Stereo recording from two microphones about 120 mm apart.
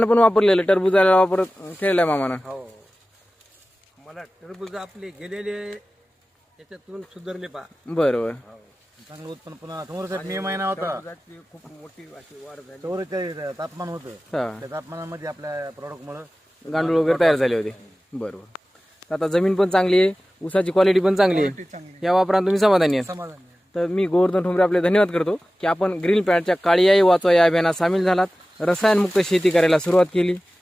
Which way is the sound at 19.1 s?
5° left (ahead or behind).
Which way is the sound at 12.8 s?
30° right (ahead or behind).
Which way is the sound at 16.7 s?
Centre (ahead or behind).